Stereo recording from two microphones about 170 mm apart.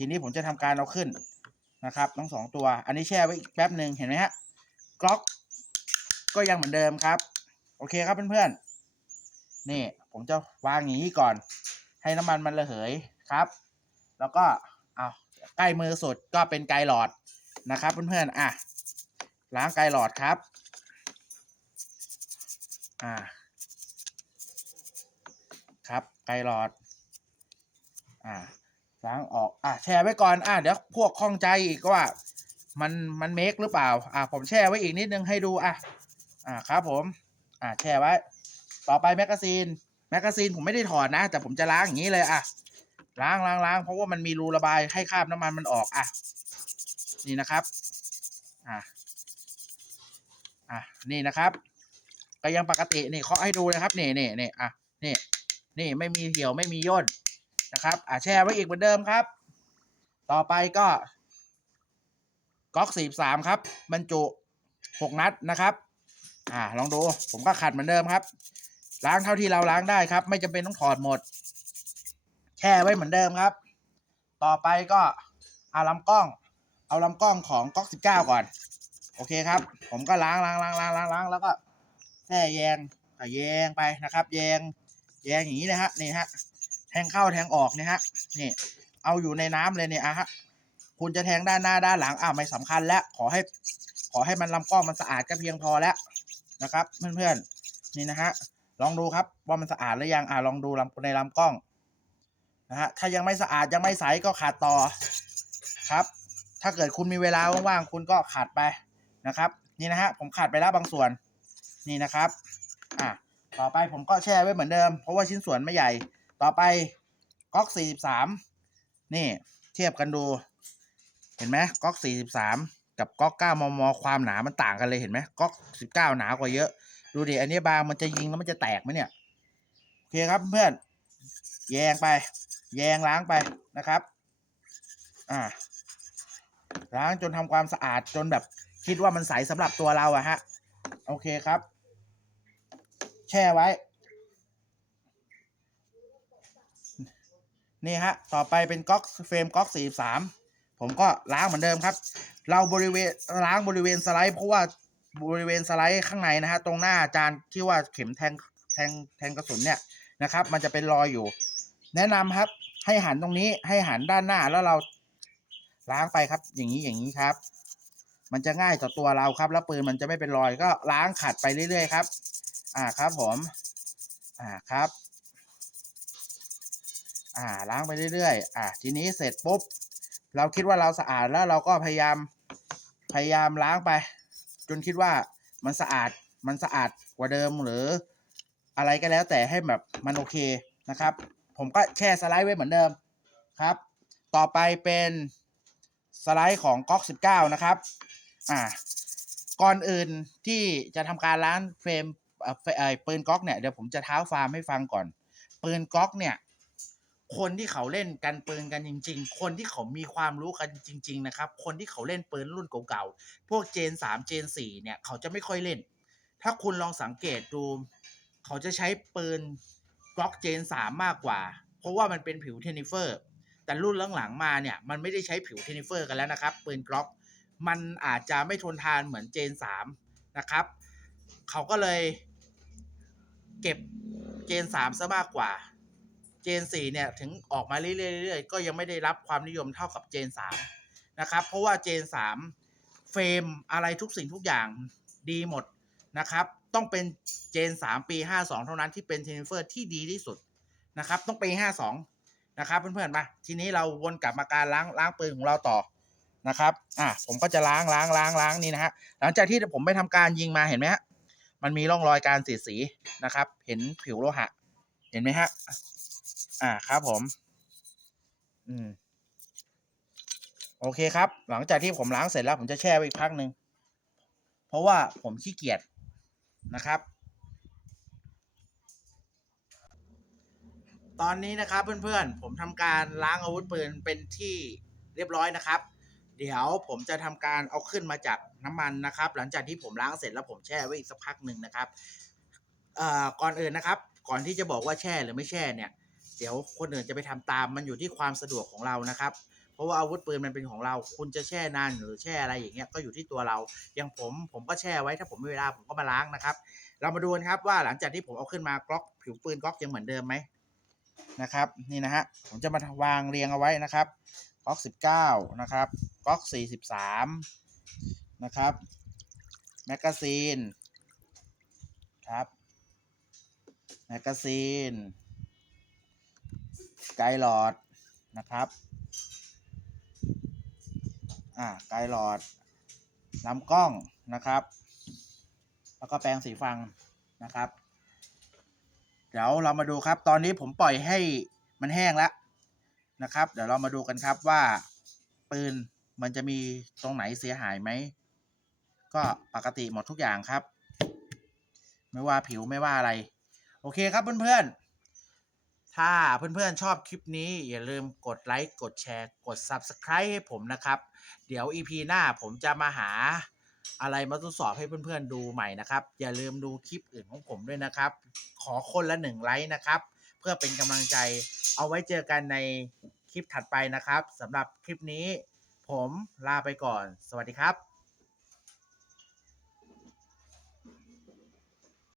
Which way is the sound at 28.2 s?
15° left (ahead or behind).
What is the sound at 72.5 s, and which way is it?
A man's voice, 5° right (ahead or behind).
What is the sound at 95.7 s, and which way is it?
Speech, centre (ahead or behind).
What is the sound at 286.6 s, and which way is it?
Speech, 5° right (ahead or behind).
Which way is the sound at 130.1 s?
10° left (ahead or behind).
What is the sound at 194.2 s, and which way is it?
Speech, centre (ahead or behind).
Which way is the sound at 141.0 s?
20° left (ahead or behind).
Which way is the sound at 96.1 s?
10° right (ahead or behind).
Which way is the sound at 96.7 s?
5° left (ahead or behind).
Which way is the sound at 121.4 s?
10° left (ahead or behind).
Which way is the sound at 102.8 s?
10° left (ahead or behind).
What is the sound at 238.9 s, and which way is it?
Rub, 5° right (ahead or behind).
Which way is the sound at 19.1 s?
5° right (ahead or behind).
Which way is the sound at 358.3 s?
5° right (ahead or behind).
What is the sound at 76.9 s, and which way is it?
A man's voice, 20° right (ahead or behind).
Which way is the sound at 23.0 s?
5° left (ahead or behind).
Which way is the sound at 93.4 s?
10° right (ahead or behind).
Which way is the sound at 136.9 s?
15° left (ahead or behind).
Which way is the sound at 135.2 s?
5° left (ahead or behind).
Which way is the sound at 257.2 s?
10° right (ahead or behind).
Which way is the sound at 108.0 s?
20° left (ahead or behind).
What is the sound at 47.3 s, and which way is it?
Speech, centre (ahead or behind).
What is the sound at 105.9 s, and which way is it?
Speech, centre (ahead or behind).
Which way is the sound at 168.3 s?
20° left (ahead or behind).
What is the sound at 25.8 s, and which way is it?
Speech, centre (ahead or behind).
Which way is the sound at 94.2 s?
Centre (ahead or behind).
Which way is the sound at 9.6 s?
5° left (ahead or behind).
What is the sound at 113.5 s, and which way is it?
Speech, 30° left (ahead or behind).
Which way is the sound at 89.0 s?
5° left (ahead or behind).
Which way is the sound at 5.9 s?
15° right (ahead or behind).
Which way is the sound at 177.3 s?
15° left (ahead or behind).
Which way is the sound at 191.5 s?
10° left (ahead or behind).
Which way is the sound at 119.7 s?
5° right (ahead or behind).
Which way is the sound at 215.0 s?
Centre (ahead or behind).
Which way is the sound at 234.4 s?
Centre (ahead or behind).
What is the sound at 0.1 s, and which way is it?
Speech, 5° left (ahead or behind).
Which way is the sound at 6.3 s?
10° left (ahead or behind).